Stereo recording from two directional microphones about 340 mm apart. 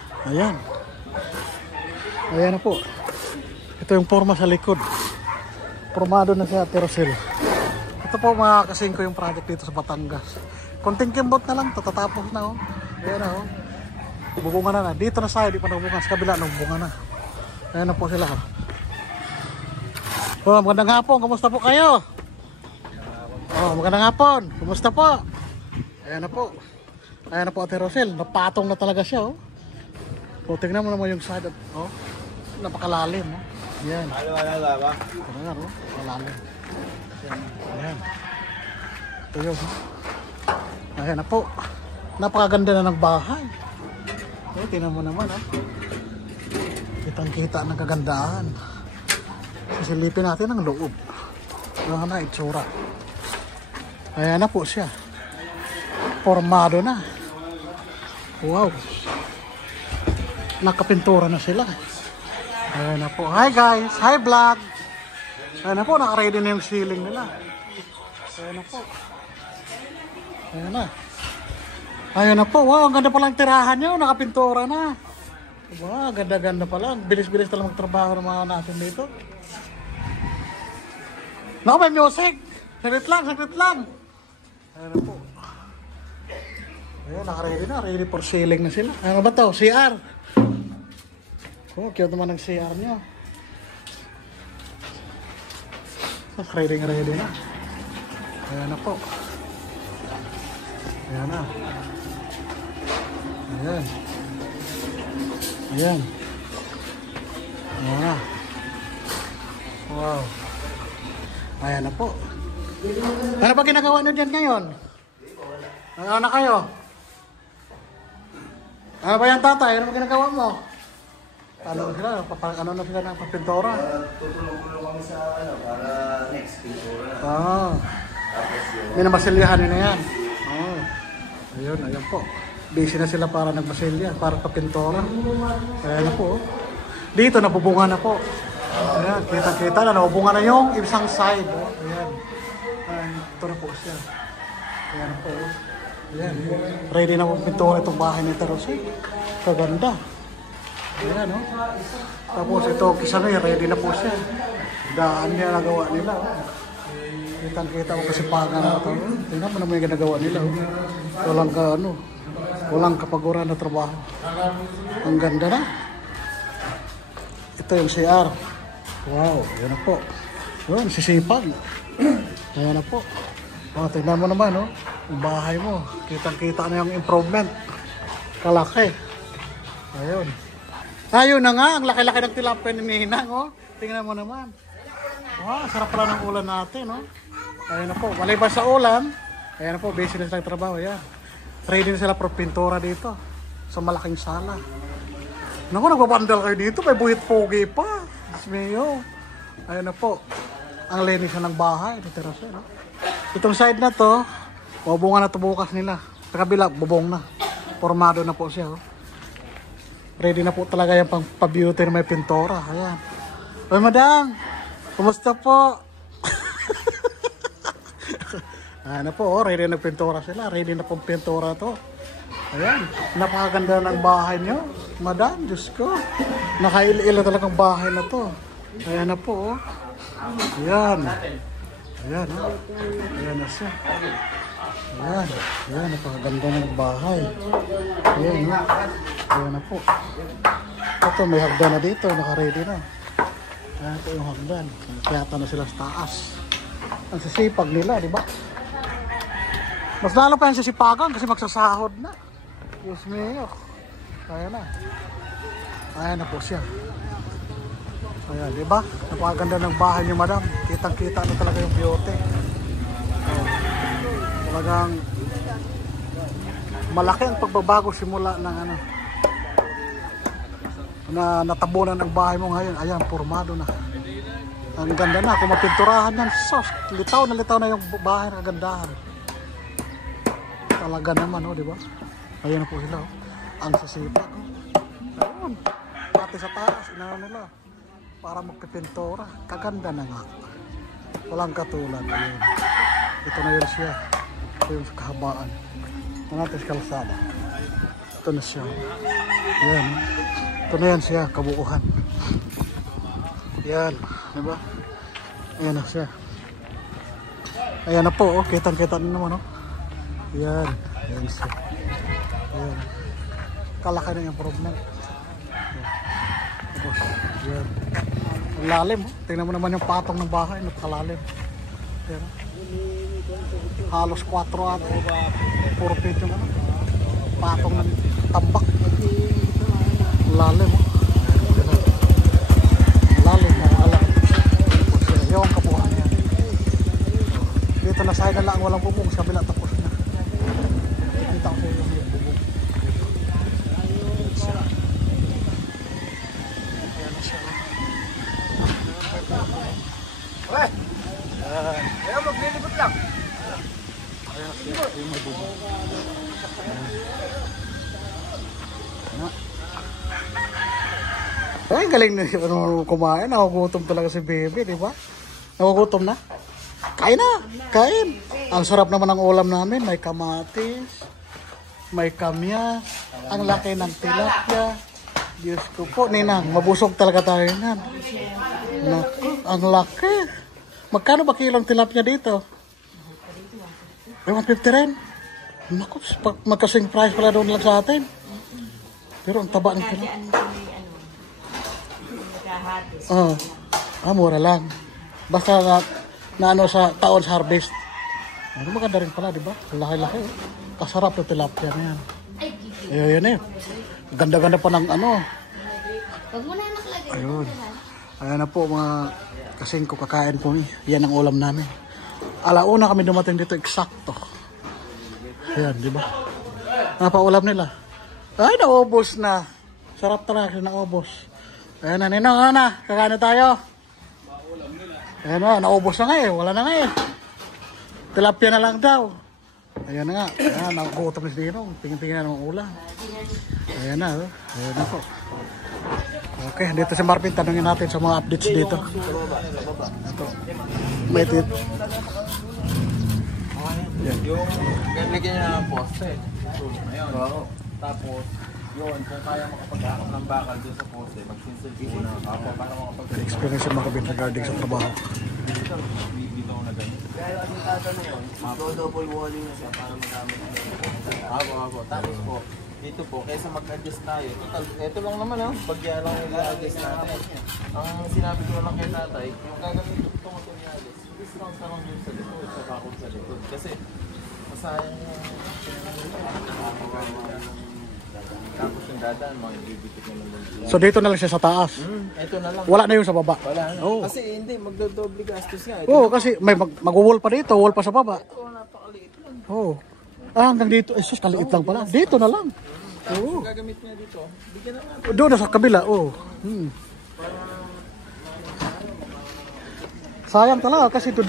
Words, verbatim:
Ayan. Ayan na po. Ito yung forma sa likod. Formado na siya, Terocel. Ito po mga kasingko yung project dito sa Batangas. Konting kimbot na lang, tatatapos na oh. Ayan na oh. Bubunga na na. Dito na sayo, di pa nabubunga. Sa kabila, nabubunga na. Ayan na po sila oh. Oh, magandang hapon, kumusta po kayo? Oh, magandang hapon, kumusta po? Ayan na po. Ayan na po Terocel, napatong na talaga siya oh. So, tingnan mo naman yung side oh. Napakalalim oh. Ayan. Ano wala ba? Talaga oh, malalim. Ayan. Ito yun oh. Ayan na po. Napakaganda na ng bahay. Eh, tingnan mo naman oh. Kitang-kita ng kagandahan. Sisilipin natin ang loob. Ano na itsura. Ayan na po siya. Formado na. Wow. Nakapintura na sila. Ayan na po. Hi guys. Hi vlog. Ayan na po. Nakaready na yung ceiling nila. Ayan na po. Ayan na. Ayan na po. Wow. Ang ganda palang tirahan nyo. Nakapintura na. Wow. Ganda-ganda pala. Bilis-bilis talagang magtrabaho ng mga natin dito. Naku, may music. Saglit lang. Saglit lang. Ayan na po. Ayan, naka-ready na. Ready for ceiling na sila. Ano ba to? C R. Oh, cute naman ng C R nyo. Ready na ready na. Ayan na po. Ayan na. Ayan. Ayan. Ayan na. Wow. Ayan na po. Ano ba ginagawa nyo dyan ngayon? Ano na kayo? Ano ba yan tatay? Ano ba ginagawa mo? Ano sila? Ano na sila ng papintora? Tutulong-tulong kami sa ano, para next pintura. Ah. May namasilyahan nyo na yan. Oh. Ayun, ayun po. Busy na sila para nagmasilya, para papintora. Ayan na po. Dito napubunga na po. Ayan, kita-kita na. Napubunga na yung isang side. Oh. Ayan. Ayan, ito na po siya. Ayan po. Ayan. Ready na po pintura itong bahay ni Terocel. Kaganda. Ayan, no? Tapos ito, kisame, ready na po siya. Daan niya nagawa nila. Oh. Kitang-kita ko kasi pangan na ito. Tingnan mo naman yung ginagawa nila. Oh. Walang ka, ano, walang kapaguran na trabaho. Ang ganda na. Ito yung C R. Wow, yan na po. Yun, sisipag. Ayan na po. Oh, tingnan mo naman, no? Yung bahay mo. Kitang-kita na yung improvement. Kalaki. Ayun. Ayun na nga, ang laki-laki ng tilapia ni Minang, oh. Tingnan mo naman. Wow, sarap pala ng ulan natin, no? Ayun na po, maliban sa ulan, ayan na po, busy na silang trabaho, yan. Ready na sila for pintura dito, sa malaking sala. Naku, nagbabandal kayo dito, may buhit pogi pa. Dismayo. Ayun na po, ang linis na ng bahay, ni Terocel, no? Itong side na to, bubunga na to bukas nila. Sa kabila, bubong na. Formado na po siya, oh. Ready na po talaga yung pang pa-beauty na may pintura. Ayan. Oy, madam. Kumusta po? Ayan na po. Oh, ready na pintura sila. Ready na pong pintura to. Ayan. Napakaganda ng bahay nyo. Madam, Diyos ko. Nakail-ila talagang bahay na to. Ayan na po. Oh. Ayan. Ayan. Oh. Ayan na siya. Ayan. Ayan. Napakaganda ng bahay. Ayan. Oh. Ayan na po. Ito, may hagdan na dito. Naka-ready na. Ayan po yung hagdan. Kayata na sila sa taas. Ang sisipag nila, di ba? Mas lalo pa yung sisipagan kasi magsasahod na. Resmi. Ayan na. Ayan na po siya. Ayan, di ba? Napakaganda ng bahay ni Madam. Kitang-kita na talaga yung beauty. Oh, talagang malaki ang pagbabago simula ng ano na natabunan ang bahay mo ngayon. Ayan, formado na. Ang ganda na. Kung mapinturahan yan, sos, litaw na litaw na yung bahay ng kagandahan. Talaga naman, oh, di ba? Ayan na po sila, oh. Ang sisipa, oh. Ayun. Pati sa taas, inano nila. Para magpipintura. Kaganda na nga. Walang katulad. Ayun. Ito na yun siya. Ito yung kahabaan. Ito natin sa kalsada. Ito na siya. Ayan. Ito na yan siya. Kabuuhan. Ayan. Diba? Ayan na siya. Ayan na po. Oh. Kitang-kita na naman. Oh. Ayan. Ayan siya. Ayan. Kalaki na yung problem. Tapos. Ayan. Ang lalim. Oh. Tingnan mo naman yung patong ng bahay. Napakalalim. Ayan. Halos four at four feet yung ano. Patong ng tambak. Lalim. Oh. Lalim. Alam. Yung kabuhan yan. Dito na sa'yo na lang walang bubong. Sabi lang tapos na. Kita ko sa'yo yung bubong. Siya. Ayan na siya. Uwe! Ayan, maglilipot lang. Ayan siya. Yung may bubong. Ay, galing na ano, kumain. Nakugutom talaga si Baby, di ba? Nakugutom na? Kain na! Kain! Ang sarap naman ng ulam namin. May kamatis, may kamyas, ang laki ng tilapia. Diyos ko po, Ninang, mabusog talaga tayo yan. Naku, ang laki. Magkano ba kilong tilapia dito? one fifty rin? Naku, magkasing price pala doon lang sa atin. Pero ang taba ng tilapia. Oh. Ah, mura lang. Basta na, na ano sa taon sa harvest. Ano maganda rin pala, di ba? Laki-laki. Kasarap yung tilapia na yan. Ayun, yan eh. Ganda-ganda pa ng ano. Ayun. Ayan na po mga kasing ko kakain po. Yan ang ulam namin. Alauna kami dumating dito eksakto. Ayan, di ba? Napaulam nila. Ay, naubos na. Sarap talaga, naubos. Ayan na, Ninong, ano na? Kakain na tayo. Ayan na, naubos na nga eh. Wala na nga eh. Tilapia na lang daw. Ayan na nga. Ayan, nakukutom na si Ninong. Tingin-tingin na ng ulam. Ayan na, oh. Ayan na po. Okay, dito si Marvin. Tanungin natin sa mga updates dito. Ito. May tip. Yung ganyan na poste. Ayun. Tapos, yun, kung kaya makapag-akap ng bakal doon sa poste, mag-sinsilbi mo na ako para makapag-akap. Experience yung makabit regarding sa trabaho. Dito, dito ako na ganyan. Kaya kasing tatanong yun, double walling na siya para magamit na yun. Ako, ako. Tapos po, dito po, kaysa mag-adjust tayo. Total, ito lang naman ah, pagya lang yung i-adjust natin. Ang sinabi ko lang kay tatay, yung gagamitin ito kung ito i-adjust, discount na lang yun sa likod, sa bakod sa likod. Kasi, masayang yung tapos yung dadaan, mga ibibitik na lang. So dito na lang siya sa taas? Hmm, ito na lang. Wala na yung sa baba? Wala na. Oh. Kasi hindi, magdodoble gastos nga. Oo, oh, kasi may mag mag-wall pa dito, wall pa sa baba. Ito, napakaliit lang. Oo. Oh. Ah, hanggang dito. Eh, sus, kaliit lang pala. Dito na lang. Hmm. Tapos oh. Gagamit niya dito, bigyan na natin. Doon na sa kabila, oo. Oh. Hmm. Sayang talaga kasi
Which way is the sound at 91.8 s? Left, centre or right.
Left.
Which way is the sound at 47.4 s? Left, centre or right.
Centre.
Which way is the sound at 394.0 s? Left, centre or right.
Centre.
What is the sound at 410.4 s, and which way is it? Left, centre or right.
A man's voice, centre.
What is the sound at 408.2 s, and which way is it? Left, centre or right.
A man's voice, centre.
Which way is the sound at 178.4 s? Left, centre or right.
Centre.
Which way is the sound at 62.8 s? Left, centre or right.
Centre.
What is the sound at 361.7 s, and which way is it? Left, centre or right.
Speech, centre.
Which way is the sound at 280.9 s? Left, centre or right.
Centre.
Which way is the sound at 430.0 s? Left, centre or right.
Centre.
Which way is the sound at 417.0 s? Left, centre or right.
Centre.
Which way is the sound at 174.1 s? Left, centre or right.
Centre.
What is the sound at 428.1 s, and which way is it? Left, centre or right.
A man's voice, centre.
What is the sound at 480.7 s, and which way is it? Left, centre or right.
A man's voice, centre.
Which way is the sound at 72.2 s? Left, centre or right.
Centre.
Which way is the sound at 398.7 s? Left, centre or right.
Centre.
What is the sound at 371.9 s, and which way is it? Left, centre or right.
Speech, centre.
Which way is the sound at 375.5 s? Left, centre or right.
Centre.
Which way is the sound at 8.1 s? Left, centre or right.
Centre.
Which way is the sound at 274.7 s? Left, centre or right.
Centre.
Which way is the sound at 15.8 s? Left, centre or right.
Left.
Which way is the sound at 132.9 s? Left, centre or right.
Centre.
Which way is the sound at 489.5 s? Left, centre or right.
Centre.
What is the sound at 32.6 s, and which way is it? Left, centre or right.
Speech, centre.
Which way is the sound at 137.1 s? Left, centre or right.
Centre.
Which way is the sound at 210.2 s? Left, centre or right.
Centre.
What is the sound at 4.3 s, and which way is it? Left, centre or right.
Speech, centre.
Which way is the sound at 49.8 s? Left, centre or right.
Centre.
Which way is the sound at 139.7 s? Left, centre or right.
Centre.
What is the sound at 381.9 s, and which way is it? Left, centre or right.
Speech, centre.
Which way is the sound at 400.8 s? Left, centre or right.
Centre.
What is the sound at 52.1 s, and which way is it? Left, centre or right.
Speech, centre.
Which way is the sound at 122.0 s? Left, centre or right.
Centre.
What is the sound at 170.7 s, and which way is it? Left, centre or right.
Speech, left.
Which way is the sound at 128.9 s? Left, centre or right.
Centre.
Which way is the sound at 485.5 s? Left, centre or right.
Centre.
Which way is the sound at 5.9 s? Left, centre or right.
Centre.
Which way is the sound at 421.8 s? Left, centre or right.
Centre.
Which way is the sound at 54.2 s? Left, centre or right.
Centre.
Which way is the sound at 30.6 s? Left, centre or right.
Centre.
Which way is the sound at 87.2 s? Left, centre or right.
Centre.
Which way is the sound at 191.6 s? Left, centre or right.
Centre.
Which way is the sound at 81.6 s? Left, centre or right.
Centre.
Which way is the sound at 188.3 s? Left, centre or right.
Centre.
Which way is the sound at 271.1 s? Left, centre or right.
Centre.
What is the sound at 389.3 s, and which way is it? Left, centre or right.
Speech, centre.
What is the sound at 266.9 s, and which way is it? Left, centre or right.
Speech, centre.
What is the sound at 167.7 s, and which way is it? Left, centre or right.
A man's voice, centre.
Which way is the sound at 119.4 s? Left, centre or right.
Centre.